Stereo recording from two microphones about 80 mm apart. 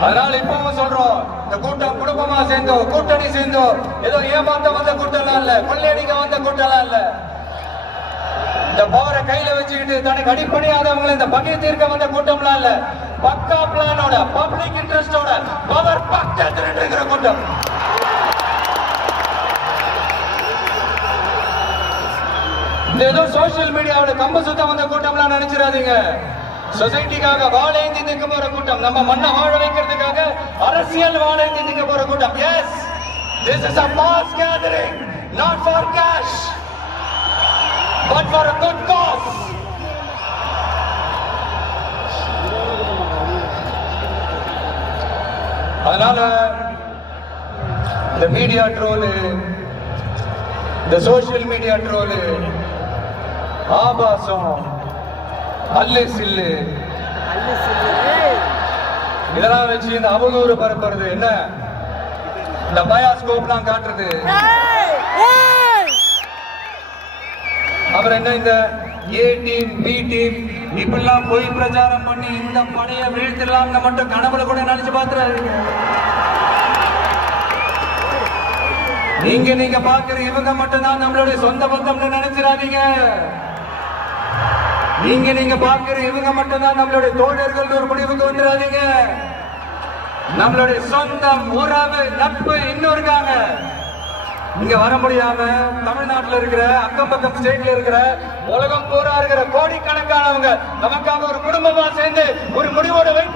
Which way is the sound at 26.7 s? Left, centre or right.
Right.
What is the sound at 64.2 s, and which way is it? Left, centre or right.
Speech, right.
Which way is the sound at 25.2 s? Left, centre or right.
Right.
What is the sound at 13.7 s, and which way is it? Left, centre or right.
Speech, right.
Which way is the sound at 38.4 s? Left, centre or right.
Right.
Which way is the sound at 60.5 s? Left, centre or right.
Right.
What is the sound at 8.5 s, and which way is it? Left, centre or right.
A man's voice, right.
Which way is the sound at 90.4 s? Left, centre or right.
Right.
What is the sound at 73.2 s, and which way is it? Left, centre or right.
A man's voice, right.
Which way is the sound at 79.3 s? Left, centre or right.
Right.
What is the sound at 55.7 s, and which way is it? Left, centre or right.
A man's voice, right.